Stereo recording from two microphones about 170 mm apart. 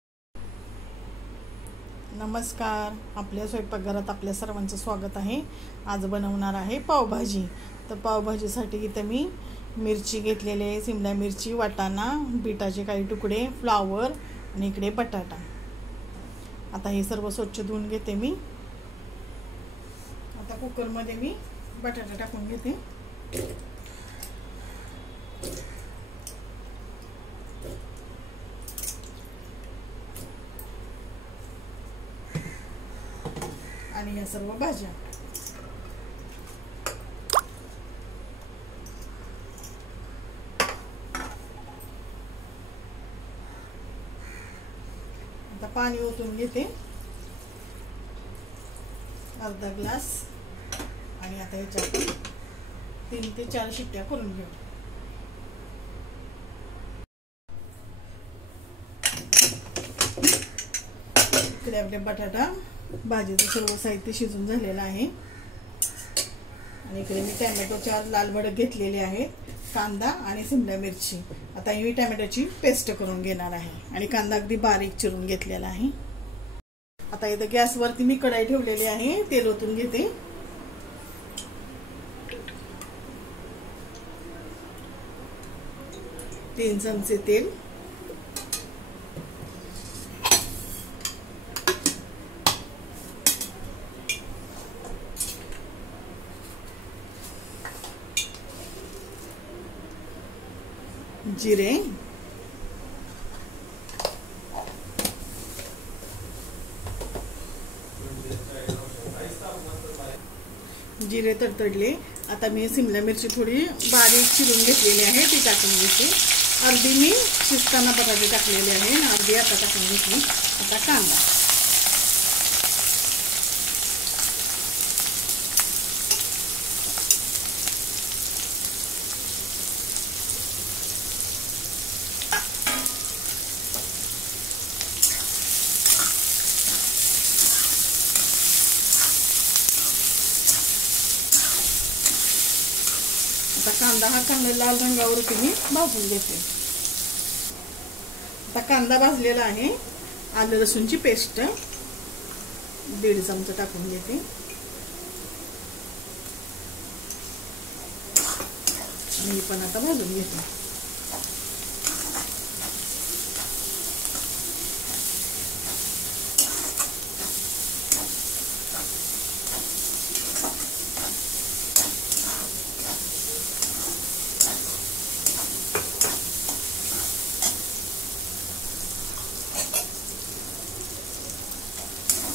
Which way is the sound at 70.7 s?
65° left (ahead or behind).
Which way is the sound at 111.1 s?
55° left (ahead or behind).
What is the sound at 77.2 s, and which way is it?
A woman's voice, 10° left (ahead or behind).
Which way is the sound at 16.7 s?
Centre (ahead or behind).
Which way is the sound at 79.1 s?
40° left (ahead or behind).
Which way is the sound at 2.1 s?
Centre (ahead or behind).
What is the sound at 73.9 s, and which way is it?
A woman's voice, 50° left (ahead or behind).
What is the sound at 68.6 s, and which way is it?
A woman's voice, 65° left (ahead or behind).